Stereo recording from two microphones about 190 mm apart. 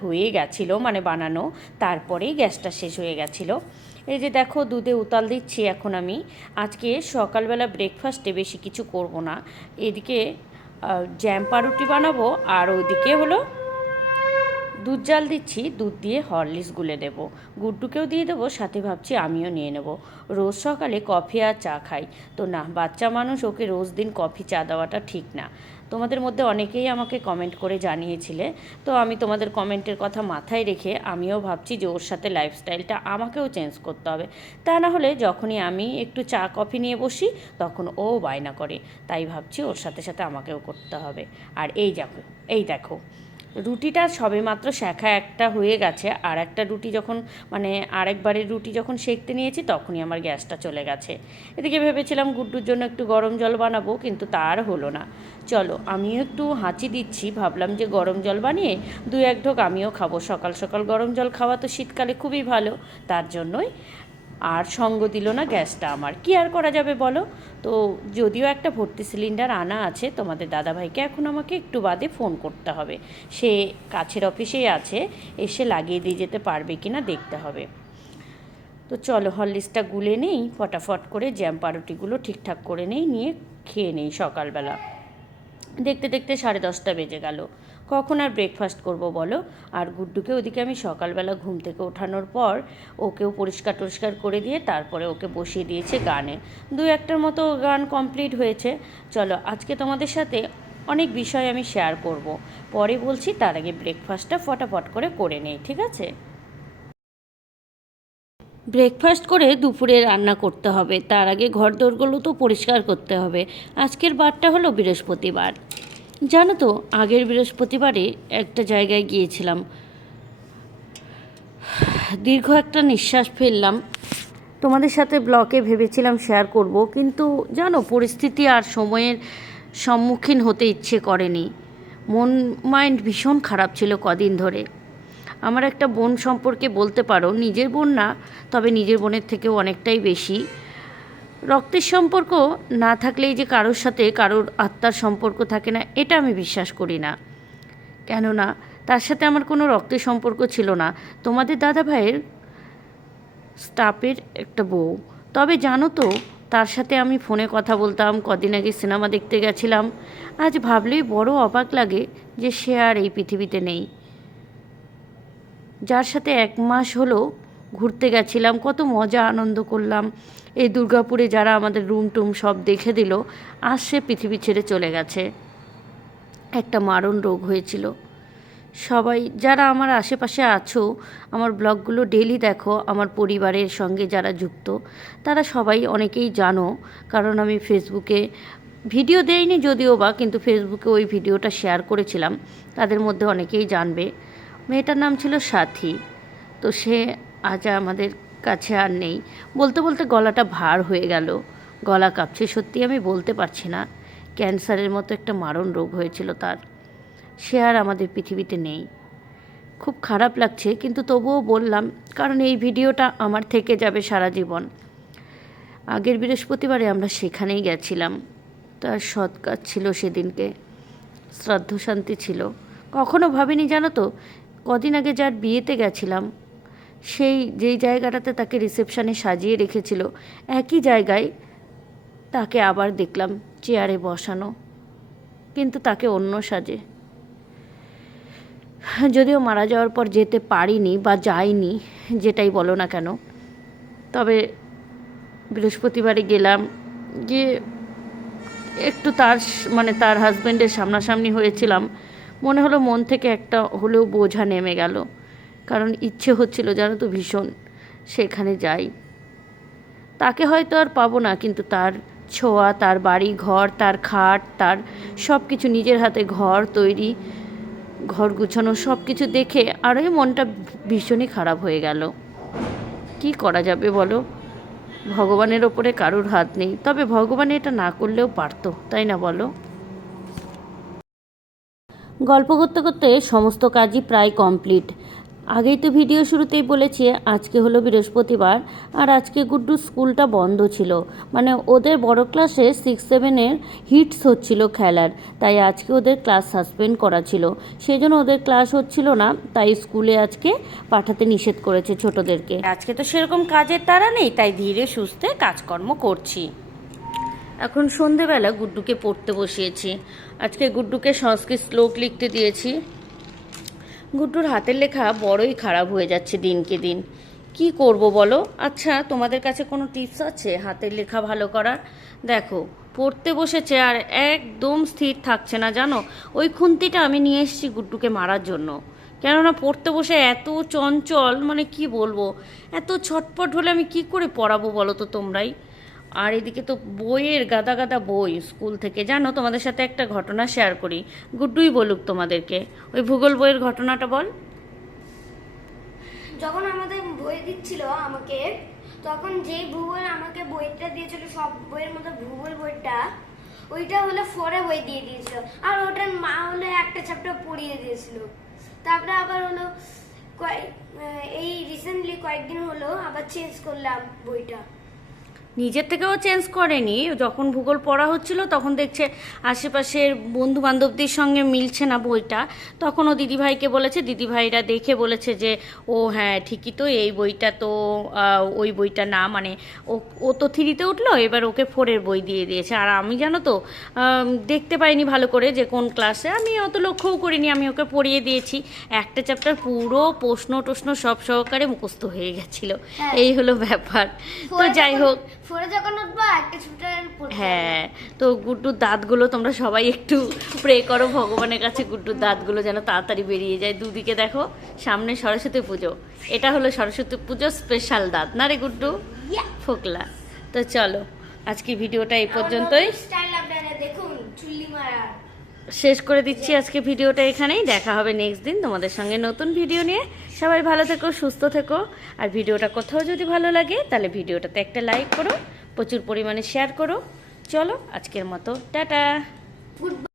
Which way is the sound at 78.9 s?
5° right (ahead or behind).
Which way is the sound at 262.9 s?
5° right (ahead or behind).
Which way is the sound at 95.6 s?
5° right (ahead or behind).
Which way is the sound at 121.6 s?
30° right (ahead or behind).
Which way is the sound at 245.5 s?
5° right (ahead or behind).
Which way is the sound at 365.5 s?
Centre (ahead or behind).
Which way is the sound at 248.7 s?
5° right (ahead or behind).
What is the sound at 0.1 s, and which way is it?
A woman's voice, 5° right (ahead or behind).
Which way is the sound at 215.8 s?
5° right (ahead or behind).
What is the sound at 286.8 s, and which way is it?
A woman's voice, 25° right (ahead or behind).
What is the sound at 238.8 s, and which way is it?
Gasp, 5° right (ahead or behind).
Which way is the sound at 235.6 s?
5° right (ahead or behind).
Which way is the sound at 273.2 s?
5° right (ahead or behind).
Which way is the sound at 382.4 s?
5° right (ahead or behind).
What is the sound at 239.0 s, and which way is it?
A woman's voice, 5° right (ahead or behind).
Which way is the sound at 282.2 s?
25° right (ahead or behind).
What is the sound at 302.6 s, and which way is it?
A woman's voice, 10° right (ahead or behind).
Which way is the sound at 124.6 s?
10° right (ahead or behind).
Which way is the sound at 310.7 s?
10° right (ahead or behind).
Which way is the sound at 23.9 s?
Centre (ahead or behind).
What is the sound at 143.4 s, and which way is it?
Speech, centre (ahead or behind).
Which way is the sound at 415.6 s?
10° right (ahead or behind).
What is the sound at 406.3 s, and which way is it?
A woman's voice, centre (ahead or behind).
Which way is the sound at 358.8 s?
Centre (ahead or behind).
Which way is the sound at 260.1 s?
5° right (ahead or behind).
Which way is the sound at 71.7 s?
Centre (ahead or behind).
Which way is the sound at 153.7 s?
5° right (ahead or behind).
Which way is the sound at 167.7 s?
5° right (ahead or behind).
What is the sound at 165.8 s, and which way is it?
Speech, 5° right (ahead or behind).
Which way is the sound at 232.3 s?
5° right (ahead or behind).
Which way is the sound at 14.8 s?
5° right (ahead or behind).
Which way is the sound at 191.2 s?
5° right (ahead or behind).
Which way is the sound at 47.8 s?
5° right (ahead or behind).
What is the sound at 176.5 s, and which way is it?
A woman's voice, 5° right (ahead or behind).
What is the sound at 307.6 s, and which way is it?
A woman's voice, 10° left (ahead or behind).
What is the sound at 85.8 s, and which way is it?
A woman's voice, 5° right (ahead or behind).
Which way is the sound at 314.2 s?
5° right (ahead or behind).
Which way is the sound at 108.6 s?
30° right (ahead or behind).